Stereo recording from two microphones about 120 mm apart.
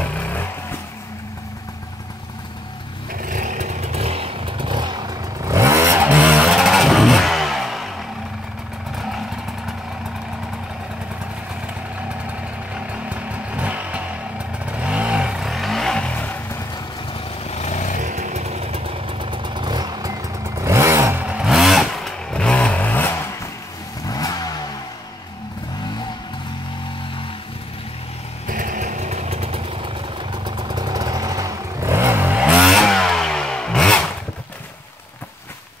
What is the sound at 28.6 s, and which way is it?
Vehicle, 90° right.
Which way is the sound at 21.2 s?
5° right (ahead or behind).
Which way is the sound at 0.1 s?
15° left (ahead or behind).